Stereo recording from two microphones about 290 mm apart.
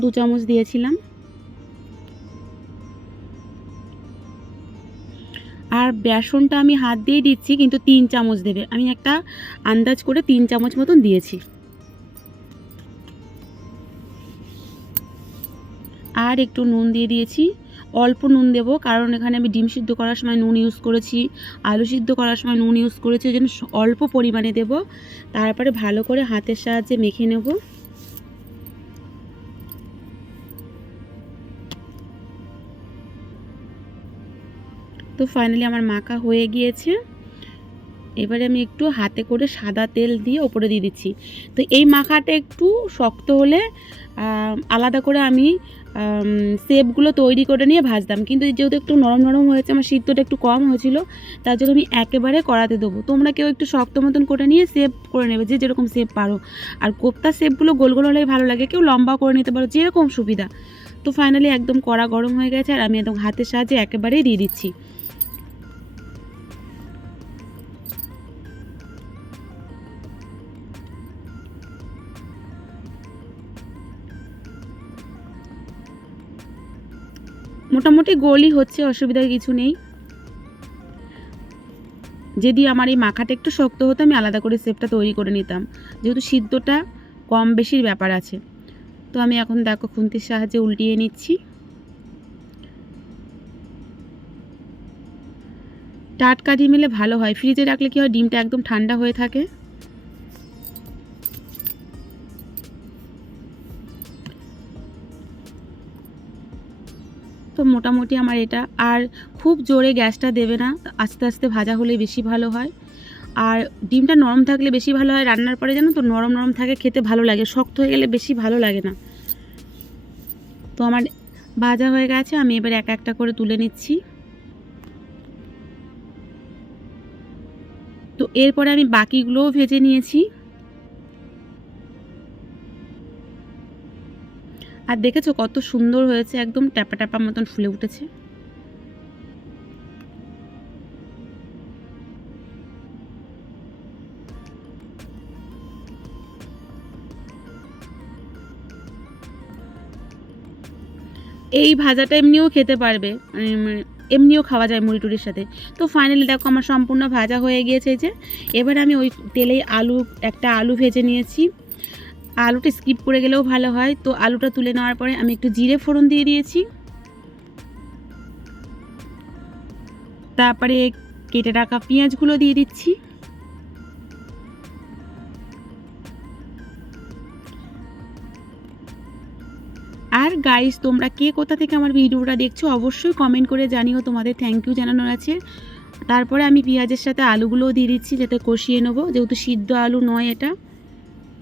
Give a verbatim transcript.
দু চামচ দিয়েছিলাম। আর বেসনটা আমি হাত দিয়ে দিচ্ছি, কিন্তু তিন চামচ দেবে, আমি একটা আন্দাজ করে তিন চামচ মতন দিয়েছি। আর একটু নুন দিয়ে দিয়েছি, অল্প নুন দেব, কারণ এখানে আমি ডিম সিদ্ধ করার সময় নুন ইউজ করেছি, আলু সিদ্ধ করার সময় নুন ইউজ করেছি, ওই জন্য অল্প পরিমাণে দেব। তারপরে ভালো করে হাতের সাহায্যে মেখে নেব। তো ফাইনালি আমার মাখা হয়ে গিয়েছে। এবারে আমি একটু হাতে করে সাদা তেল দিয়ে ওপরে দিয়ে দিচ্ছি। তো এই মাখাটা একটু শক্ত হলে আলাদা করে আমি শেপগুলো তৈরি করে নিয়ে ভাজতাম, কিন্তু যেহেতু একটু নরম নরম হয়েছে, আমার সিদ্ধটা একটু কম হয়েছিল, তার জন্য আমি একেবারে কড়াতে দেবো। তোমরা কেউ একটু শক্ত মতন করে নিয়ে শেপ করে নেবে, যে যেরকম শেপ পারো। আর কোপ্তার শেপগুলো গোল গোল হলেই ভালো লাগে, কেউ লম্বা করে নিতে পারো, যেরকম সুবিধা। তো ফাইনালি একদম কড়া গরম হয়ে গেছে, আর আমি একদম হাতের সাহায্যে একেবারেই দিয়ে দিচ্ছি। মোটামুটি গোলই হচ্ছে, অসুবিধার কিছু নেই। যদি আমার এই মাখাটা একটু শক্ত হতো, আমি আলাদা করে শেপটা তৈরি করে নিতাম, যেহেতু সিদ্ধটা কম বেশির ব্যাপার আছে। তো আমি এখন দেখো খুন্তির সাহায্যে উল্টিয়ে নিচ্ছি। টাটকা ডিম এলে ভালো হয়, ফ্রিজে রাখলে কি হয়, ডিমটা একদম ঠান্ডা হয়ে থাকে। তো মোটামুটি আমার এটা, আর খুব জোরে গ্যাসটা দেবে না, আস্তে আস্তে ভাজা হলে বেশি ভালো হয়। আর ডিমটা নরম থাকলে বেশি ভালো হয়, রান্নার পরে জানো তো নরম নরম থাকে, খেতে ভালো লাগে, শক্ত হয়ে গেলে বেশি ভালো লাগে না। তো আমার ভাজা হয়ে গেছে, আমি এবার এক একটা করে তুলে নিচ্ছি। তো এরপরে আমি বাকিগুলোও ভেজে নিয়েছি। আর দেখেছো কত সুন্দর হয়েছে, একদম ট্যাপা ট্যাপা মতন ফুলে উঠেছে। এই ভাজাটা এমনিও খেতে পারবে, এমনিও খাওয়া যায় মুড়ি টুড়ির সাথে। তো ফাইনালি দেখো আমার সম্পূর্ণ ভাজা হয়ে গিয়েছে। যে এবার আমি ওই তেলেই আলু একটা আলু ভেজে নিয়েছি। আলুটা স্কিপ করে গেলেও ভালো হয়। তো আলুটা তুলে নেওয়ার পরে আমি একটু জিরে ফোড়ন দিয়ে দিয়েছি, তারপরে কেটে রাখা পেঁয়াজগুলো দিয়ে দিচ্ছি, আর গাইস তোমরা কে কোথা থেকে আমার ভিডিওটা দেখছো অবশ্যই কমেন্ট করে জানিও, তোমাদের থ্যাংক ইউ জানানোর আছে। তারপরে আমি পেঁয়াজের সাথে আলুগুলোও দিয়ে দিচ্ছি যাতে কষিয়ে নেবো, যেহেতু সিদ্ধ আলু নয় এটা।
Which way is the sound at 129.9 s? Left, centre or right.
Centre.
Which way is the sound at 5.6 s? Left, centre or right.
Centre.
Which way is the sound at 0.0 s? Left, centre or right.
Right.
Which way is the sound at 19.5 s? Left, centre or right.
Left.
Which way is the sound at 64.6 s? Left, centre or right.
Centre.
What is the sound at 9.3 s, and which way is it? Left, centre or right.
Speech, centre.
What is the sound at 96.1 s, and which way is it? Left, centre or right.
Speech, centre.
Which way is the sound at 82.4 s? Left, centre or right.
Centre.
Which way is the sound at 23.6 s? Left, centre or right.
Centre.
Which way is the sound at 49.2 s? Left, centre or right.
Right.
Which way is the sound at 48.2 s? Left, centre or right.
Left.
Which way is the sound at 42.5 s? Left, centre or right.
Right.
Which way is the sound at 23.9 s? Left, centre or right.
Centre.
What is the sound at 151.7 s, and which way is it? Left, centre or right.
Speech, centre.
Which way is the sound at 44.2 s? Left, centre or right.
Centre.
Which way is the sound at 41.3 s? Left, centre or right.
Left.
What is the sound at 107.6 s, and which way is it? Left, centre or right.
Speech, centre.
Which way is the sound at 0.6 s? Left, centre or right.
Centre.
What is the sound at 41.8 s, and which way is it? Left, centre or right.
Speech, centre.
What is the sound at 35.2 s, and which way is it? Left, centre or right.
Speech, centre.